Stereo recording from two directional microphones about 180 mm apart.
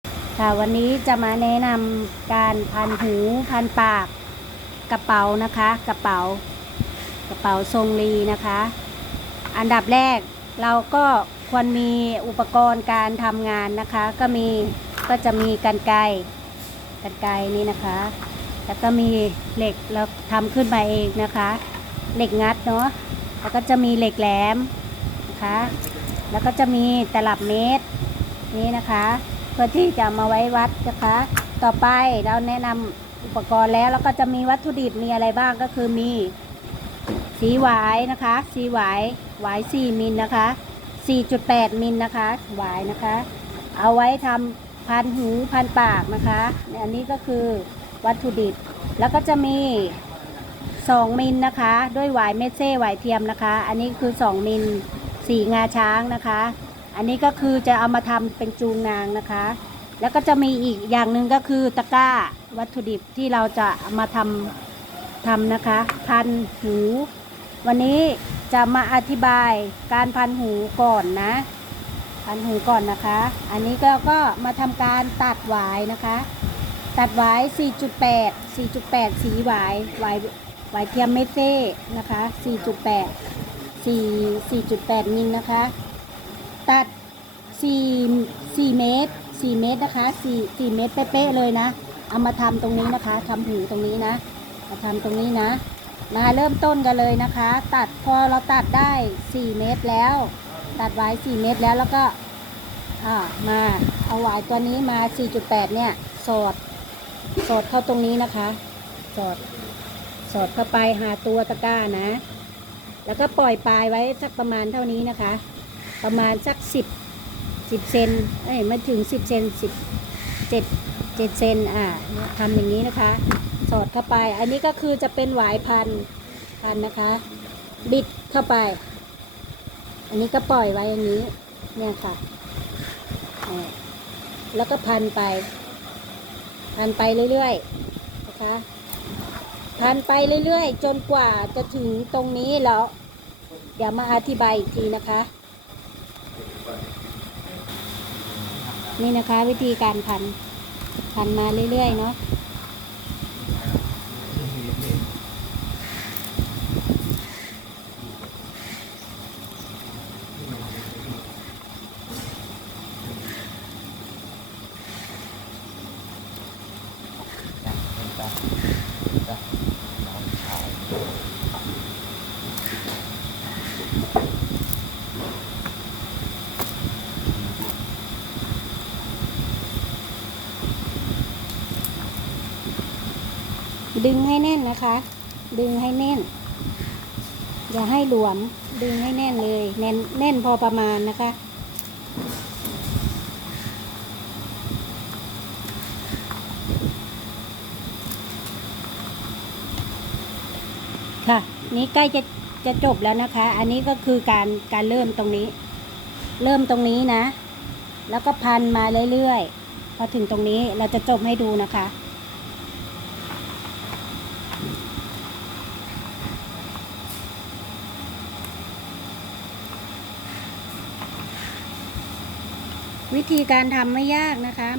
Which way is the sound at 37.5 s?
10° right (ahead or behind).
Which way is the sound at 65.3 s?
10° right (ahead or behind).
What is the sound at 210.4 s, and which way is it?
Speech, 35° right (ahead or behind).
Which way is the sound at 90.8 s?
25° right (ahead or behind).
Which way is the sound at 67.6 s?
10° right (ahead or behind).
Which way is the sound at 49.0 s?
10° right (ahead or behind).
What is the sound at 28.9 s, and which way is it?
A woman's voice, 10° right (ahead or behind).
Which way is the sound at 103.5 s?
30° right (ahead or behind).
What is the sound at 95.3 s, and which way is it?
Speech, 25° right (ahead or behind).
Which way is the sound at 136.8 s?
30° right (ahead or behind).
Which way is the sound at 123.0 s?
35° right (ahead or behind).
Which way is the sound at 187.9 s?
35° right (ahead or behind).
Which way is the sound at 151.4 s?
35° right (ahead or behind).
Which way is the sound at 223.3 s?
60° right (ahead or behind).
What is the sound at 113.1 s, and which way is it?
Speech, 40° right (ahead or behind).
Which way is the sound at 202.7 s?
35° right (ahead or behind).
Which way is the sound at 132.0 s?
30° right (ahead or behind).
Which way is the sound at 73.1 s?
15° right (ahead or behind).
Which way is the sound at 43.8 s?
10° right (ahead or behind).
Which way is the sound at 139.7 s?
30° right (ahead or behind).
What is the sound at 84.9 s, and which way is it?
Speech, 25° right (ahead or behind).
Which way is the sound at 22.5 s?
15° right (ahead or behind).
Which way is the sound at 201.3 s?
30° right (ahead or behind).